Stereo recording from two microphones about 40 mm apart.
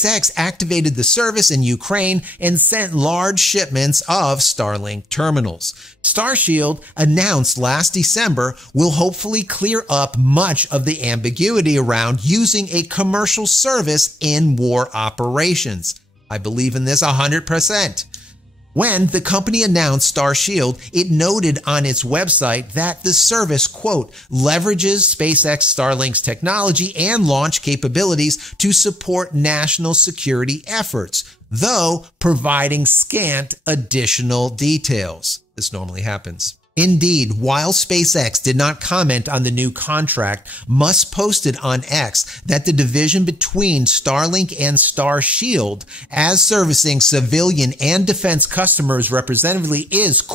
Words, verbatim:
SpaceX activated the service in Ukraine and sent large shipments of Starlink terminals. Starshield, announced last December, will hopefully clear up much of the ambiguity around using a commercial service in war operations. I believe in this one hundred percent. When the company announced Starshield, it noted on its website that the service, quote, leverages SpaceX Starlink's technology and launch capabilities to support national security efforts, though providing scant additional details. This normally happens. Indeed, while SpaceX did not comment on the new contract, Musk posted on X that the division between Starlink and Starshield, as servicing civilian and defense customers representatively, is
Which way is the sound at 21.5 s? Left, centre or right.
Centre.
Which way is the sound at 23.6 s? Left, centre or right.
Left.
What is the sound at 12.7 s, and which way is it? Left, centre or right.
Speech, right.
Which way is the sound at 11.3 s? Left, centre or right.
Centre.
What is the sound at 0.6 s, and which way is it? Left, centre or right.
Speech, centre.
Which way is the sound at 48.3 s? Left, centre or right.
Right.